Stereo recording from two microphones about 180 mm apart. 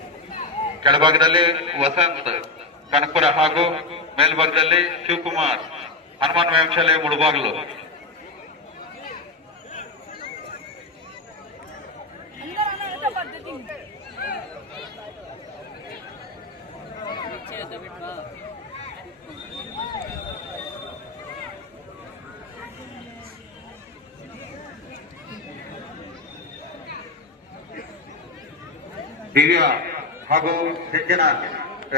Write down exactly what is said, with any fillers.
ಕೆಳಭಾಗದಲ್ಲಿ ವಸಂತ್ ಕನಕಪುರ ಹಾಗೂ ಮೇಲ್ಭಾಗದಲ್ಲಿ ಶಿವಕುಮಾರ್ ಹನುಮಾನ್ ವ್ಯಾಯಾಮ ಶಾಲೆ ಮುಳಬಾಗಿಲು. ದಿವ್ಯಾ ಹಾಗೂ ಸಿಂಚನ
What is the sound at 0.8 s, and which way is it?
A man's voice, 25° right (ahead or behind).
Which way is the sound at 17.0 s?
25° left (ahead or behind).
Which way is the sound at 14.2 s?
55° left (ahead or behind).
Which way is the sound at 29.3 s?
65° right (ahead or behind).